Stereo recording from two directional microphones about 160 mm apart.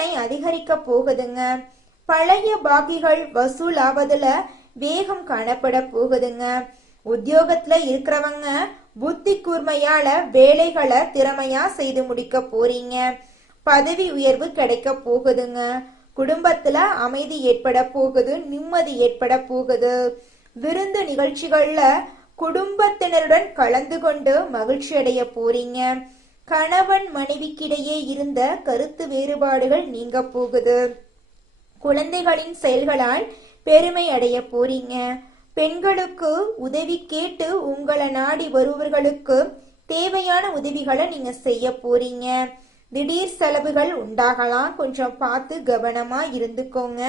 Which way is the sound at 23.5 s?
25° right (ahead or behind).